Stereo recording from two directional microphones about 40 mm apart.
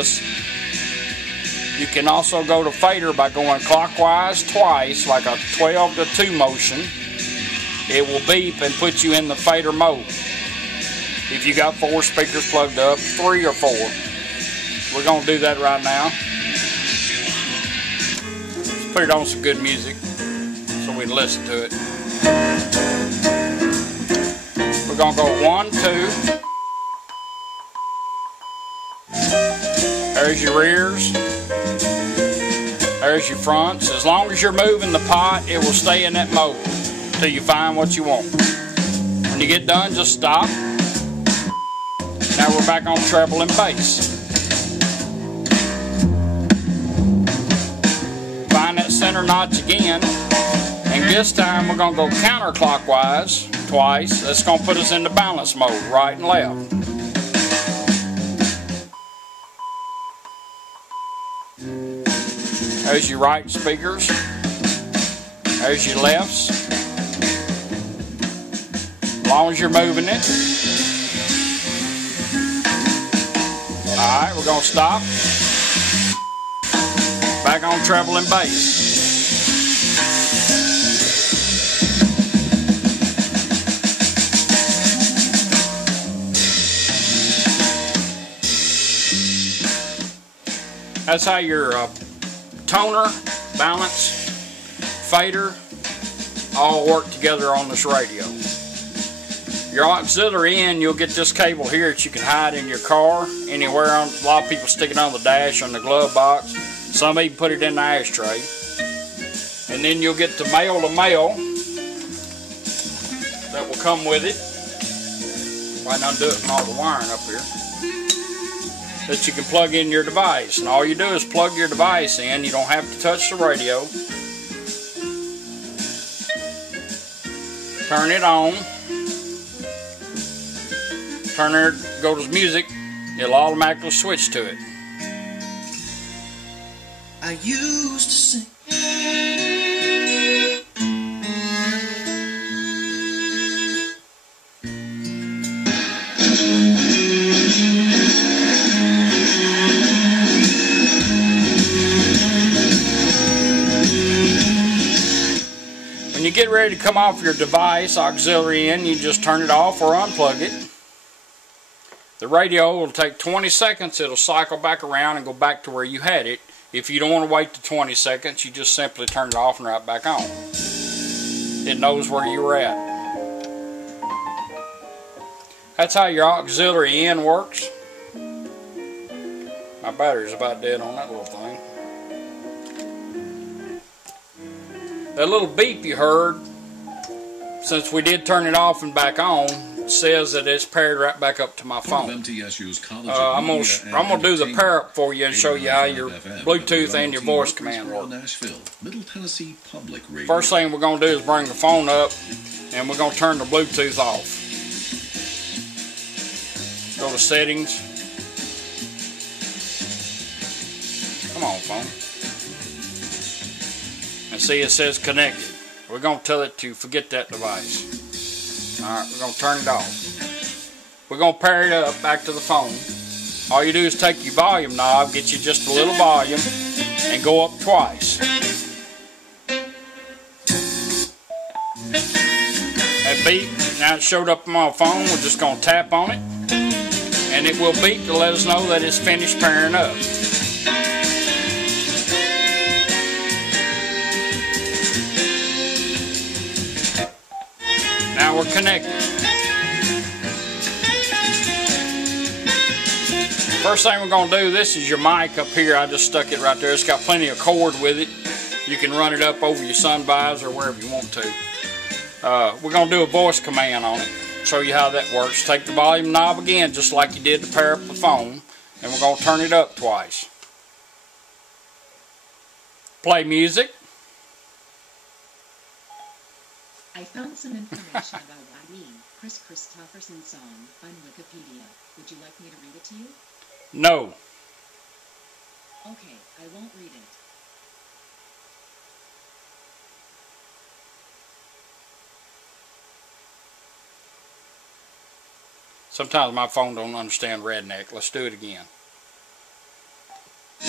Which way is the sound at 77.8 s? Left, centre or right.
Right.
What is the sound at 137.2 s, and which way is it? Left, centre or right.
Music, centre.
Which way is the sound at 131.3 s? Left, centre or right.
Right.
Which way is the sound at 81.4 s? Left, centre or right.
Centre.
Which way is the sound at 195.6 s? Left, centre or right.
Right.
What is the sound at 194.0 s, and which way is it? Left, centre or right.
Speech, right.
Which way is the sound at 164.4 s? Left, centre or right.
Right.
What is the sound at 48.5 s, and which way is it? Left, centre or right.
Music, right.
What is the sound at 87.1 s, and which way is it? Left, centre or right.
Music, centre.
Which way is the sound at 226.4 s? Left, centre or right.
Centre.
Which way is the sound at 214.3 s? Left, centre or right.
Right.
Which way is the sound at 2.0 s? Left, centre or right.
Right.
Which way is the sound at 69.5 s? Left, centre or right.
Right.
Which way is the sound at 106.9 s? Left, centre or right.
Right.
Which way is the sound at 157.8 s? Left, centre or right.
Right.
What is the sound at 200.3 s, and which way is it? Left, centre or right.
Speech, right.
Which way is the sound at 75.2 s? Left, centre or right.
Left.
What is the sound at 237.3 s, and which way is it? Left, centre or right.
Music, right.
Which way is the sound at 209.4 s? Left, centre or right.
Centre.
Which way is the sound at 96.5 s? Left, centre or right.
Right.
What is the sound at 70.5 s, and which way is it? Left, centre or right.
Music, centre.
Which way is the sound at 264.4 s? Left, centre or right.
Right.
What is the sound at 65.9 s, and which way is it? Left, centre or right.
Speech, right.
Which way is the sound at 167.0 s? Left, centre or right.
Right.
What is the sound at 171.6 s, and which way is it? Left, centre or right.
Speech, right.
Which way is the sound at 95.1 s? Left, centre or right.
Right.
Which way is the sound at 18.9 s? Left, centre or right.
Right.